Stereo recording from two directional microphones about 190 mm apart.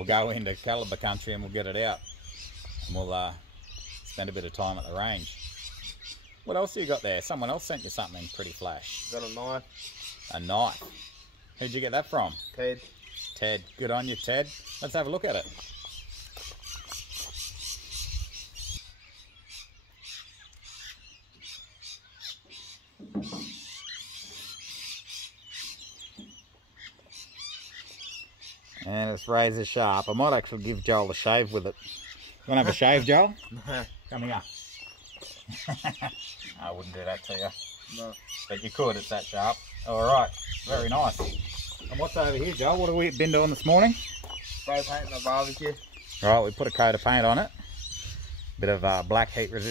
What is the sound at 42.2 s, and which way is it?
Chicken, 40° right (ahead or behind).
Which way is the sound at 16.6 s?
40° right (ahead or behind).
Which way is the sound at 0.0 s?
30° right (ahead or behind).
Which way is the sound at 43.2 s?
60° right (ahead or behind).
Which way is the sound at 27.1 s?
35° right (ahead or behind).